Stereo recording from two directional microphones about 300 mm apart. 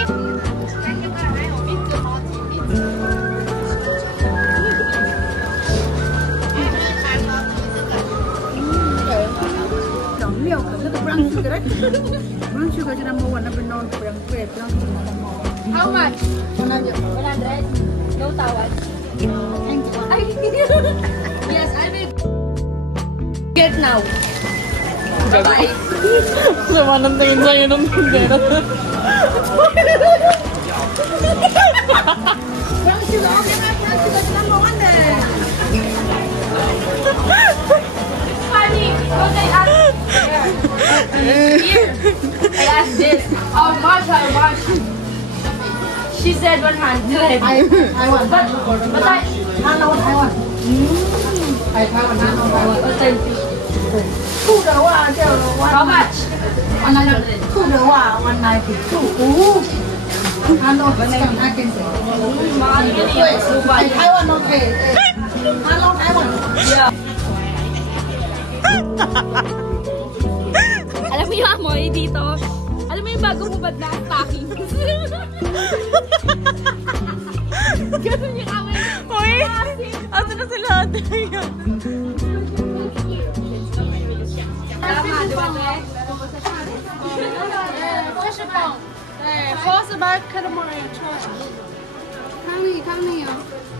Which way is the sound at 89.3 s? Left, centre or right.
Right.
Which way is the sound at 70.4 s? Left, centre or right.
Centre.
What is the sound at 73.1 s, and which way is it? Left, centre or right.
Speech, centre.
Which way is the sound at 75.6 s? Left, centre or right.
Centre.